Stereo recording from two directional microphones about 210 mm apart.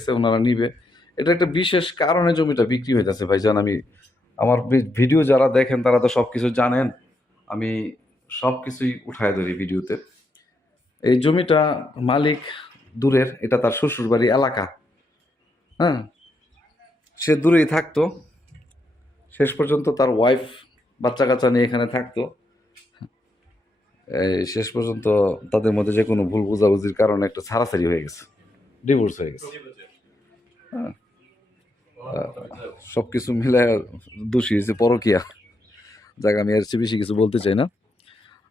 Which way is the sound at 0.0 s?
20° left (ahead or behind).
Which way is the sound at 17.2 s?
10° left (ahead or behind).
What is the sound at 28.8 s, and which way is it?
Speech, 35° left (ahead or behind).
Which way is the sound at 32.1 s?
10° left (ahead or behind).